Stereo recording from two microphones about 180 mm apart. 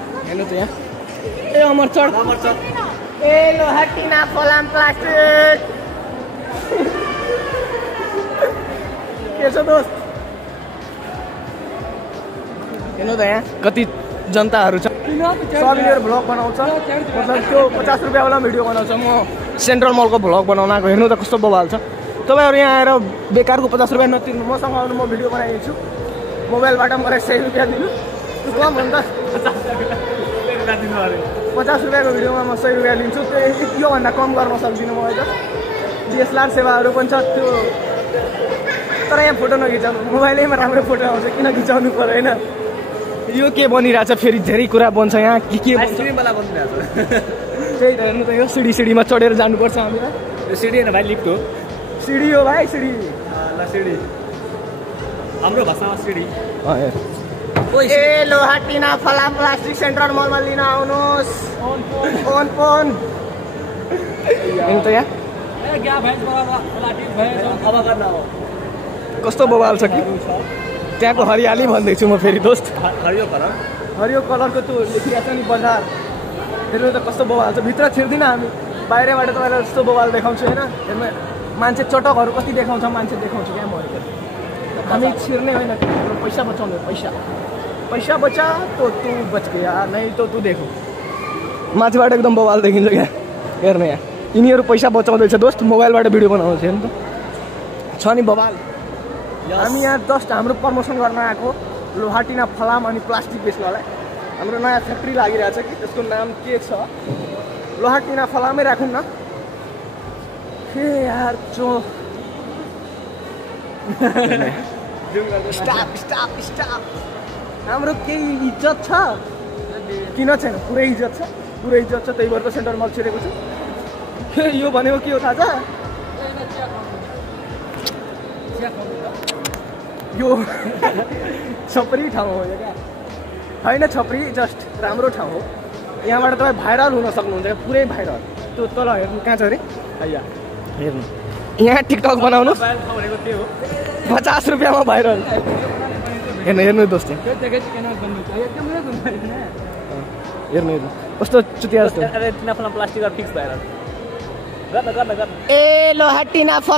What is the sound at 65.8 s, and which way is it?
Speech, 40° left (ahead or behind).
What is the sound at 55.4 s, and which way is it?
A man's voice, 50° right (ahead or behind).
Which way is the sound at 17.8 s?
10° left (ahead or behind).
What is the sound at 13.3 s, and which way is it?
A man's voice, centre (ahead or behind).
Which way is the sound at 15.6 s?
15° left (ahead or behind).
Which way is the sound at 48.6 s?
15° left (ahead or behind).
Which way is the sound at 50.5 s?
70° right (ahead or behind).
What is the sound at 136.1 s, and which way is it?
Speech, 30° left (ahead or behind).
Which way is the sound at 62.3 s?
15° left (ahead or behind).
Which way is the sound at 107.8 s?
15° left (ahead or behind).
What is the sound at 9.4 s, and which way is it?
Speech, 15° left (ahead or behind).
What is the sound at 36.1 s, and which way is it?
A woman's voice, 20° left (ahead or behind).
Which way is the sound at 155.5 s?
20° right (ahead or behind).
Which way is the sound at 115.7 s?
25° left (ahead or behind).